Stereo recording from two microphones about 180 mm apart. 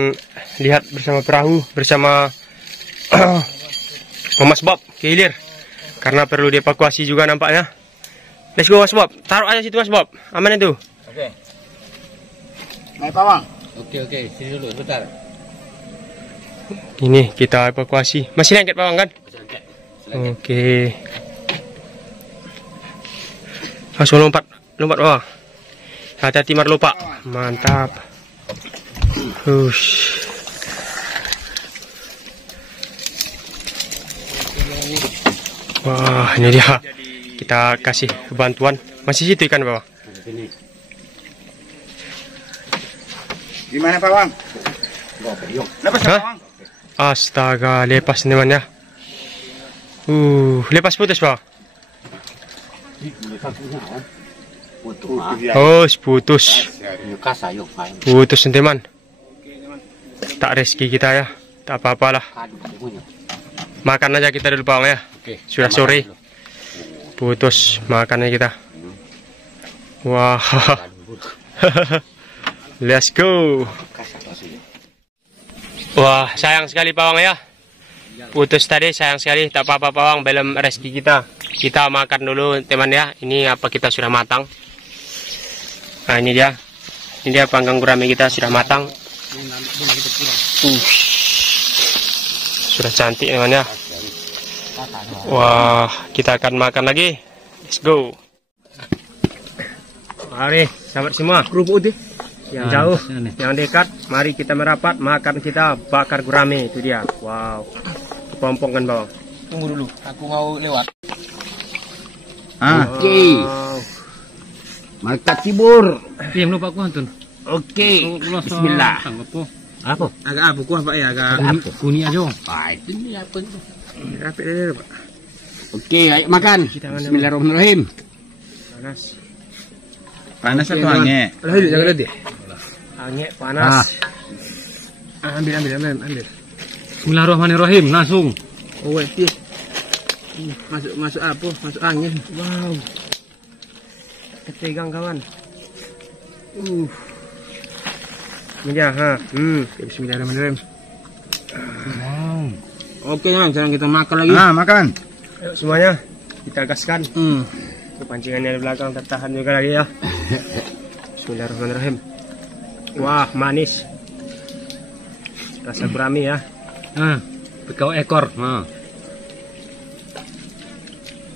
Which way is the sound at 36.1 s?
Centre (ahead or behind).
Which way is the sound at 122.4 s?
20° left (ahead or behind).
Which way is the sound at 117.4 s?
15° left (ahead or behind).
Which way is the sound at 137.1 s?
10° right (ahead or behind).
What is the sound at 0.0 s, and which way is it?
A man's voice, 5° left (ahead or behind).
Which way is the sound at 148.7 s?
10° left (ahead or behind).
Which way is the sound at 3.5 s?
60° left (ahead or behind).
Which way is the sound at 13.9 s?
50° right (ahead or behind).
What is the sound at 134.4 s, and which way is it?
Music, 15° left (ahead or behind).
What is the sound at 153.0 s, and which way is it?
A man's voice, 15° right (ahead or behind).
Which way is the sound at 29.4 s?
Centre (ahead or behind).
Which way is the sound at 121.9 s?
5° right (ahead or behind).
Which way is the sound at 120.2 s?
15° right (ahead or behind).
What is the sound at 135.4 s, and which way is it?
A man's voice, centre (ahead or behind).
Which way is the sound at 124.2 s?
15° right (ahead or behind).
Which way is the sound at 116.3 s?
5° right (ahead or behind).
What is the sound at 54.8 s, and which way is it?
Speech, 15° left (ahead or behind).